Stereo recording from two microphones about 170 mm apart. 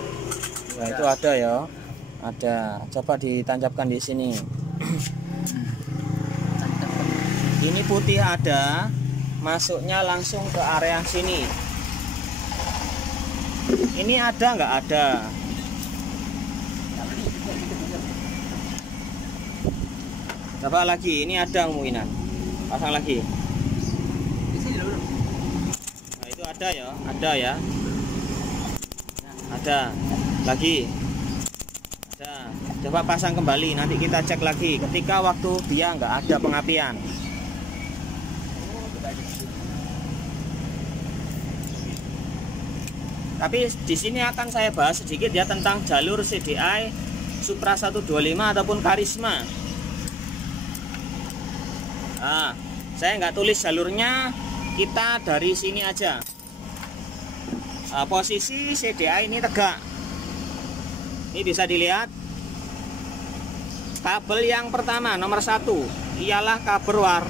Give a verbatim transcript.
Nah, itu ada ya. Ada. Coba ditancapkan di sini. Ini putih ada, masuknya langsung ke area sini. Ini ada nggak ada? Coba lagi, ini ada mungkinan. Pasang lagi. Nah, itu ada ya, ada ya. Ada. Lagi. Ada. Coba pasang kembali, nanti kita cek lagi ketika waktu dia nggak ada pengapian. Tapi di sini akan saya bahas sedikit ya tentang jalur C D I Supra seratus dua puluh lima ataupun Karisma. Nah, saya nggak tulis jalurnya, kita dari sini aja. Nah, posisi C D I ini tegak. Ini bisa dilihat. Kabel yang pertama nomor satu ialah kabel warna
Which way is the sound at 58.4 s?
20° right (ahead or behind).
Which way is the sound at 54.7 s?
25° right (ahead or behind).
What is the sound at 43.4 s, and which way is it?
Speech, 10° right (ahead or behind).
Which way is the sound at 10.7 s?
15° right (ahead or behind).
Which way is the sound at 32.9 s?
10° right (ahead or behind).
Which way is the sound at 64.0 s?
10° right (ahead or behind).